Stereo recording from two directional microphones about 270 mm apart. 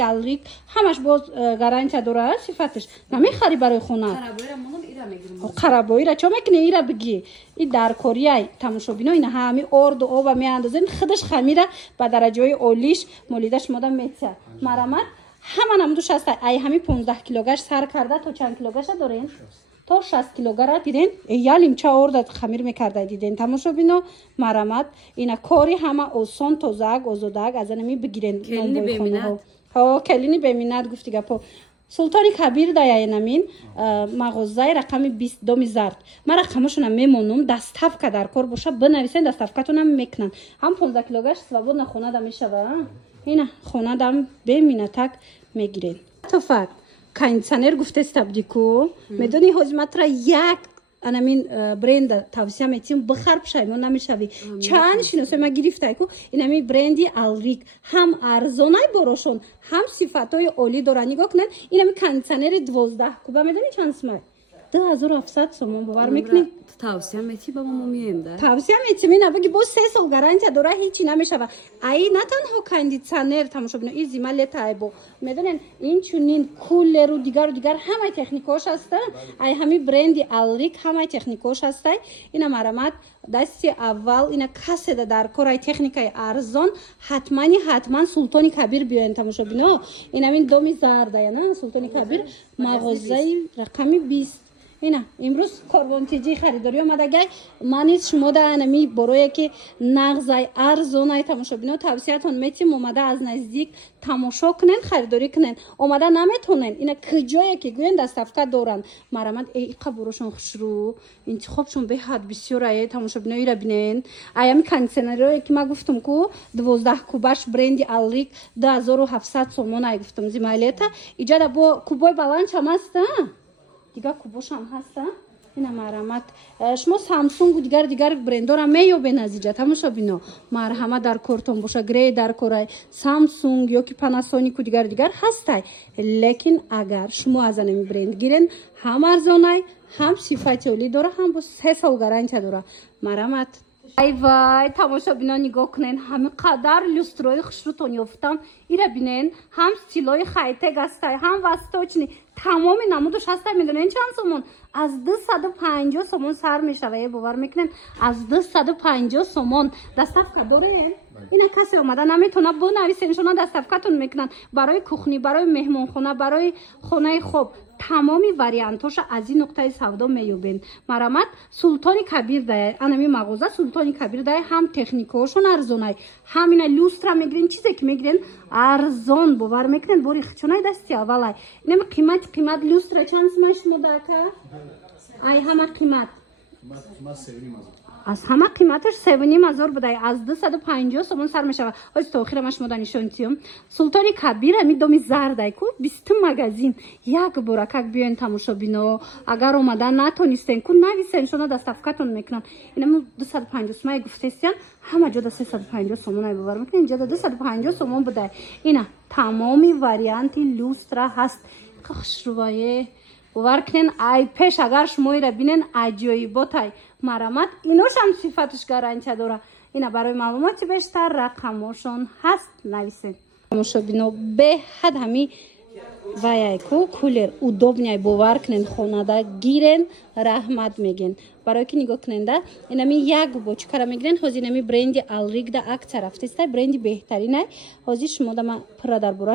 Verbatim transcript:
алрик ҳамаш боз гарантия дорад сифаташ намехари барои хона қарабоира чо мекуне ира биги и даркорияй тамошобино ина ҳами орду оба меандозен худаш хамира ба дараҷаи олиш молидаш модам метия марамат ҳама намуду шаста ай ҳами понздаҳ килогаш сар карда то чанд килогаша дорен то шаст килогара диден ялим ча ордат хамир мекарда диден тамошобино марамат ина кори ҳама осон тозаак озодак аз анами бигирен ҳо келини беминат гуфти гапо султони кабир даяйнамин мағозаи рақами бист доми зард ма рақамашона мемонум даставка дар кор боша бинависен даставкатонам мекунан ҳам понздаҳ килогаш свободна хонада мешава ина хонадам беминатак мегирен тофак кондиционер гуфтест табдику медони ҳозиматра як анамин бренда тавсия метим бихар пушаймон намешави чанд шиносой ма гирифтайку инами бренди алрик ҳам арзонай борошон ҳам сифатҳои оли дора нигоҳ кунед инами кондиционери двоздаҳ куба медони чанд сумай ду ҳазору ҳафтсад сомон бовар мекунӣ тавсия мети ба мо мием да тавсия метим ина баги боз се сол гарантия дора ҳечи намешава аи на танҳо кондиционер тамошобино и зима летаай бо медонен инчунин кулеру дигару дигар ҳамаи техникаош аста ай ҳами бренди алрик ҳамаи техникаош астай ина марамат дасти аввал ина каседа дар кораи техникаи арзон ҳатмани ҳатман султони кабир биёен тамошобино инамин доми зардаяна султони кабир мағозаи рақами бист ина имрӯз корвонтиҷи харидорӣ омадагай маниз шумода анами бороя ки нағзай арзонай тамошобино тавсиятон метим омада аз наздик тамошо кунен харидорӣ кунен омада наметонен ина киҷое ки гӯен даставка доранд марамат эй иқа борошон хушрӯ интихобшон беҳад бисёр ае тамошобино ира бинен аями кондиционерое ки ма гуфтум ку двоздаҳ кубаш бренди алрик ду ҳазору ҳафтсад сомон ай гуфтум зимайлета иҷада бо кубои баланчам аста дигар кубошам ҳаста ина марамат шумо самсунгу дигар дигар брендора меёбе назиҷа тамошобино марҳама дар кортон боша грей дар корай самсунг ёки панасонику дигар дигар ҳастай лекин агар шумо аз анами бренд гирен ҳам арзонай ҳам сифати оли дора ҳам бо се сол гарантия дора марамат ай вай тамошобино нигоҳ кунен ҳами қадар люстрои хушрӯтон ёфтам ира бинен ҳам стилои хайтек астай ҳам восточни тамоми намудуш ҳастай медонен чанд сомон аз дусаду панҷоҳ сомон сар мешава е бовар мекунен аз дусаду панҷоҳ сомон даставка дорен ина касе омада наметона бинависен шона даставкатон мекунан барои кухни барои меҳмонхона барои хонаи хоб тамоми вариантоша аз ин нуқтаи савдо меёбен марамат султони кабир дая анами мағоза султони кабир дая ҳам техникаошон арзонай ҳам ина люстра мегирен чизе ки мегирен арзон бовар мекунен бори хичонай дасти аввалай инами қимати қимат люстра чанд сумай шумо дака ай ҳама қимат аз ҳама қиматаш севним ҳазор будай аз дусаду панҷоҳ сомон сар мешава ҳоз то охира ма шумода нишонтиём султони кабир ами доми зардайку бистум магазин як бора как биёен тамошобино агар омада натонистен ку нависен шона даставкатон мекунан инаму дусаду панҷоҳ сомай гуфтестиян ҳама ҷода сесаду панҷоҳ сомон ай бовар мекунен ҷода дусаду панҷоҳ сомон будай ина тамоми варианти люстра ҳаст хушрувае бовар кунен ай пеш агар шумо ира бинен аҷоиботай марамат иношам сифаташ гарантия дора ина барои маълумоти бештар рақамошон ҳаст нависен тамошобино беҳад ҳами ваяйку кулер удобняй бовар кунен хонада гирен раҳмат меген барое ки нигоҳ куненда инами як бочкара мегирен ҳози инами бренди алрик да акция рафтестай бренди беҳтаринай ҳози шумода ма пира дар бора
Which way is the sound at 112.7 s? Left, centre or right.
Centre.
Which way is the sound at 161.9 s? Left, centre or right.
Centre.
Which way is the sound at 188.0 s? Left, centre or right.
Centre.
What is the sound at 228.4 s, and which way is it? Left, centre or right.
A woman's voice, centre.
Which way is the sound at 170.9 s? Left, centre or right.
Centre.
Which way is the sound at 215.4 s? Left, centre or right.
Centre.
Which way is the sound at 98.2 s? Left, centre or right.
Centre.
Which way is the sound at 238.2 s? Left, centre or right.
Centre.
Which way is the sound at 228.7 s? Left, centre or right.
Left.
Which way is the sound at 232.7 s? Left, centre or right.
Centre.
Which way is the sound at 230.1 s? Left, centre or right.
Left.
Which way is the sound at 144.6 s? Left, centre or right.
Centre.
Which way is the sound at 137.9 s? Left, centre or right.
Centre.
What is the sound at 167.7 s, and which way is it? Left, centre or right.
A woman's voice, centre.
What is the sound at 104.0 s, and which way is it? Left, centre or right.
A woman's voice, centre.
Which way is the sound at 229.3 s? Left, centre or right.
Centre.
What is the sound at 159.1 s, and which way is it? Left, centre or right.
A woman's voice, left.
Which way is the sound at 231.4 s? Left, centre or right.
Left.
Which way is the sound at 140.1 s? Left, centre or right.
Centre.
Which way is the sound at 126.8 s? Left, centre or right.
Centre.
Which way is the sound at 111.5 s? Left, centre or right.
Right.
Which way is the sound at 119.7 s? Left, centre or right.
Centre.